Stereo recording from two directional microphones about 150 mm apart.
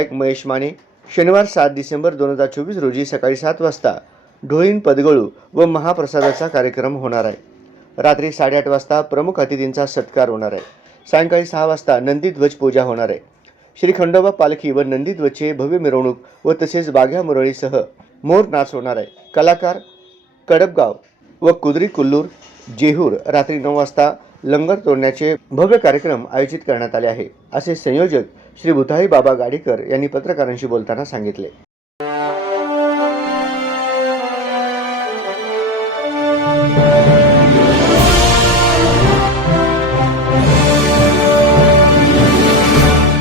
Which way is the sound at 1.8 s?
5° left (ahead or behind).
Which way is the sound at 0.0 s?
5° left (ahead or behind).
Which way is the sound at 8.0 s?
10° left (ahead or behind).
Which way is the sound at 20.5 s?
30° left (ahead or behind).